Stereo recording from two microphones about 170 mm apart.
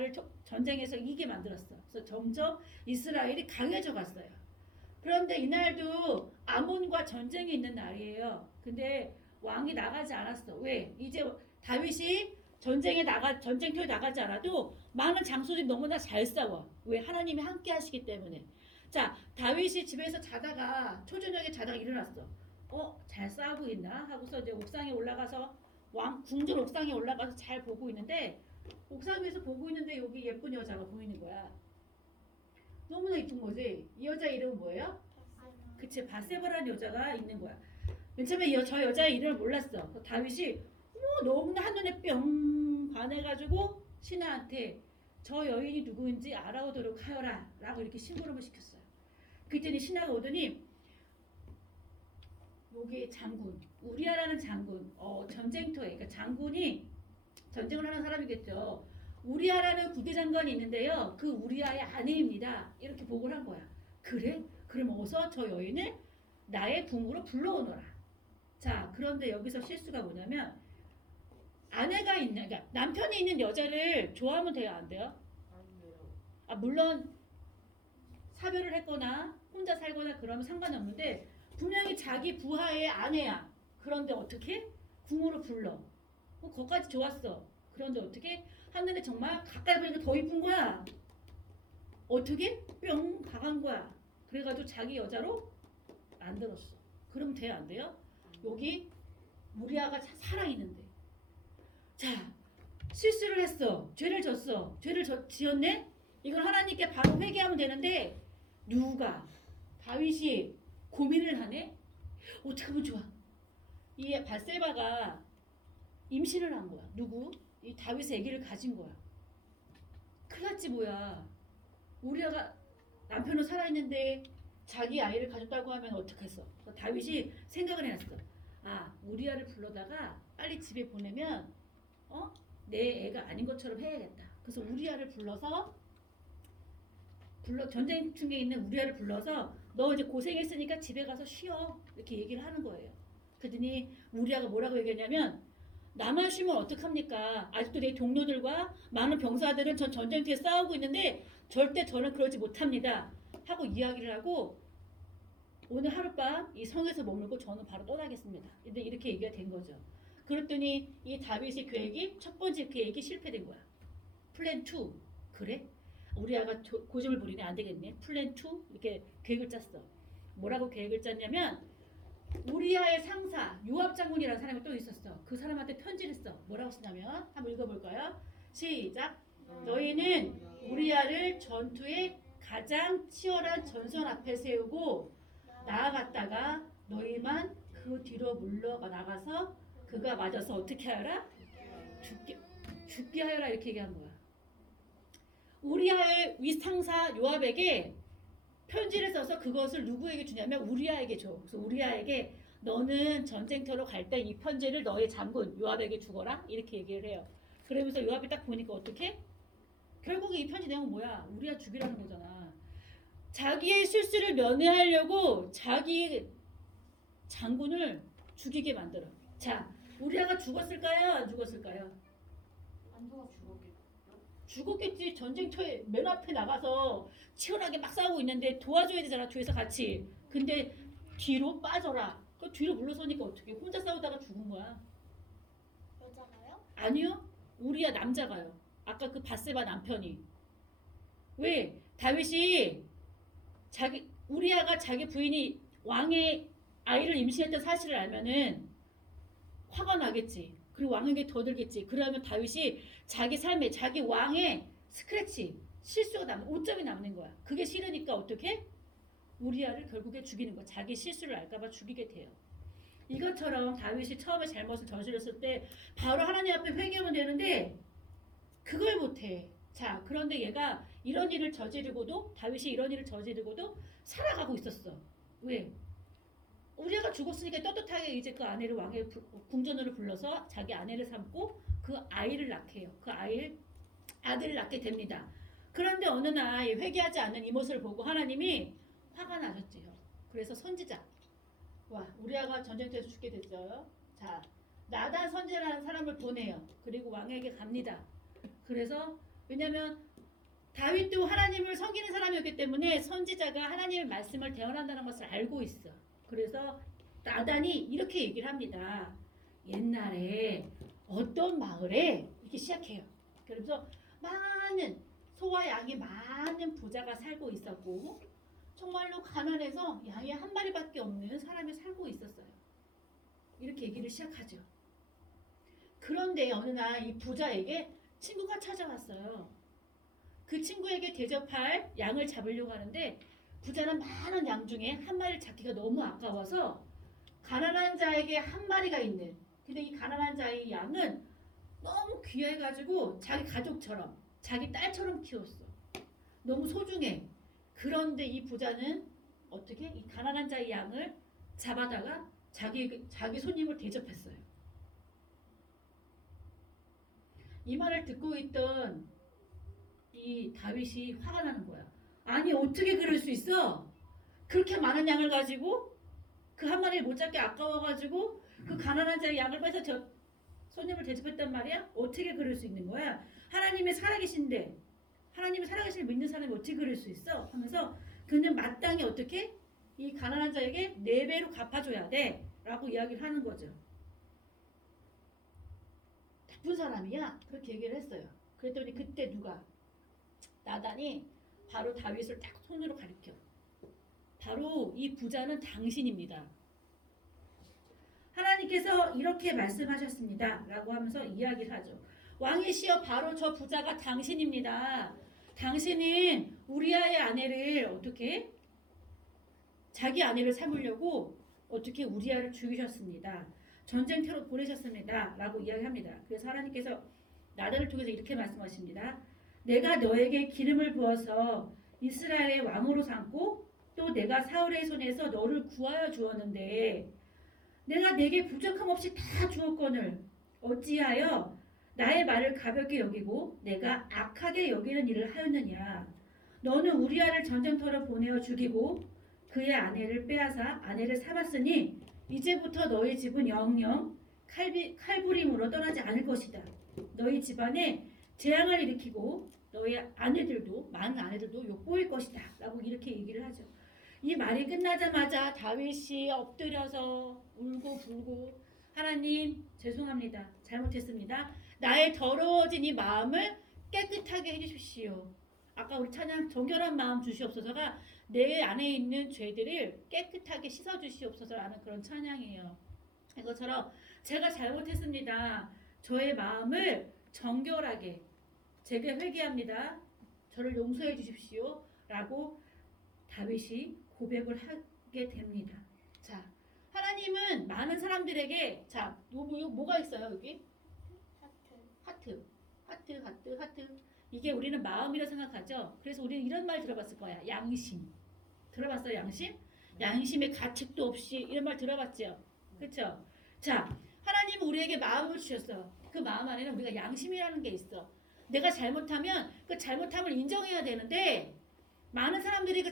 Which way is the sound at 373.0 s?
55° right (ahead or behind).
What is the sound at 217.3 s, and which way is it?
A woman's voice, 40° right (ahead or behind).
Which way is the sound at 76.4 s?
45° right (ahead or behind).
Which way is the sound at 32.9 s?
50° right (ahead or behind).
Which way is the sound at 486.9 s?
50° right (ahead or behind).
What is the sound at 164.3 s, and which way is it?
A woman's voice, 55° right (ahead or behind).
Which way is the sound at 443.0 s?
50° right (ahead or behind).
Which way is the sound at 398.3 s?
55° right (ahead or behind).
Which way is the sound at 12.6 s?
40° right (ahead or behind).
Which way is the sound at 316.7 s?
45° right (ahead or behind).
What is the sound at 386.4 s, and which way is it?
A woman's voice, 50° right (ahead or behind).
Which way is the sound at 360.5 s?
50° right (ahead or behind).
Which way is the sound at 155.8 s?
50° right (ahead or behind).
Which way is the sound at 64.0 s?
55° right (ahead or behind).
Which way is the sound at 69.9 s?
55° right (ahead or behind).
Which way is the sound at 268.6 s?
50° right (ahead or behind).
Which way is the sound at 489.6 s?
40° right (ahead or behind).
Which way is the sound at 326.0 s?
50° right (ahead or behind).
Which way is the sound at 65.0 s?
50° right (ahead or behind).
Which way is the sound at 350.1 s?
45° right (ahead or behind).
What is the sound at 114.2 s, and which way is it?
A woman's voice, 40° right (ahead or behind).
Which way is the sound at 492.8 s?
40° right (ahead or behind).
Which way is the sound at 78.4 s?
50° right (ahead or behind).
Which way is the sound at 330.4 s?
45° right (ahead or behind).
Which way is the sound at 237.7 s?
40° right (ahead or behind).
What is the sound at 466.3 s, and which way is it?
A woman's voice, 50° right (ahead or behind).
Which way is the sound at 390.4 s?
45° right (ahead or behind).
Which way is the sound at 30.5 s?
50° right (ahead or behind).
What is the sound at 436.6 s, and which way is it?
A woman's voice, 50° right (ahead or behind).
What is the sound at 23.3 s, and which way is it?
A woman's voice, 55° right (ahead or behind).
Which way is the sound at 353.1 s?
65° left (ahead or behind).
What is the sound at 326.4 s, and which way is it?
A woman's voice, 45° right (ahead or behind).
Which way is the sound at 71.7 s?
55° right (ahead or behind).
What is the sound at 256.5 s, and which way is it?
A woman's voice, 50° right (ahead or behind).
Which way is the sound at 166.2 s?
40° right (ahead or behind).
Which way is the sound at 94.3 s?
55° right (ahead or behind).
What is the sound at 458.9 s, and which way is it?
A woman's voice, 55° right (ahead or behind).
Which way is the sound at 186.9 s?
45° right (ahead or behind).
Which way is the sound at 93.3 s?
55° right (ahead or behind).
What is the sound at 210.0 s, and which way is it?
A woman's voice, 50° right (ahead or behind).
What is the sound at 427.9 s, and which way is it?
A woman's voice, 50° right (ahead or behind).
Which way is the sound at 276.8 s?
50° right (ahead or behind).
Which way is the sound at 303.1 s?
40° right (ahead or behind).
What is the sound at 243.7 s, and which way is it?
A woman's voice, 45° right (ahead or behind).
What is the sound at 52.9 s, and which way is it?
A woman's voice, 45° right (ahead or behind).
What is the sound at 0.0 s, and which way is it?
A woman's voice, 45° right (ahead or behind).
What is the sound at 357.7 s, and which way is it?
Speech, 45° right (ahead or behind).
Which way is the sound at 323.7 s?
55° right (ahead or behind).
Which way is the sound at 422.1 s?
55° right (ahead or behind).